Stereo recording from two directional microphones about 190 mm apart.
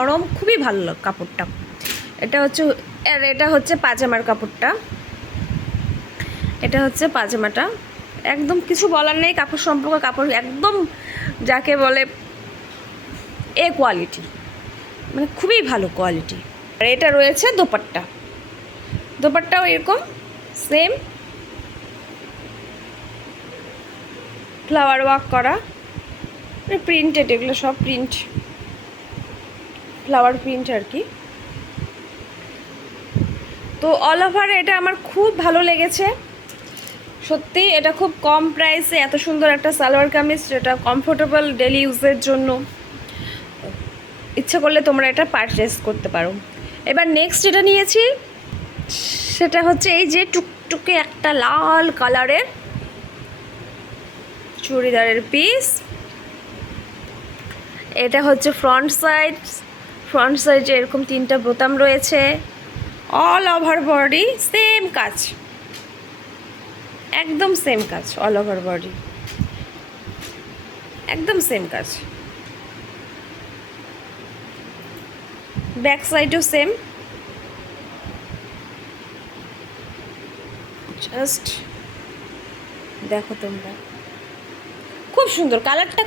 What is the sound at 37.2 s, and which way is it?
A woman's voice, 15° right (ahead or behind).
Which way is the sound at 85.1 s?
30° right (ahead or behind).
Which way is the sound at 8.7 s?
10° left (ahead or behind).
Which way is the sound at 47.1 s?
25° right (ahead or behind).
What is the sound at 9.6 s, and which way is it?
Speech, 20° right (ahead or behind).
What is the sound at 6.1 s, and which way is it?
Speech, 5° right (ahead or behind).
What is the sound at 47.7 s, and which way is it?
A woman's voice, 5° right (ahead or behind).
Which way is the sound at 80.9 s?
20° right (ahead or behind).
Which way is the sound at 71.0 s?
5° right (ahead or behind).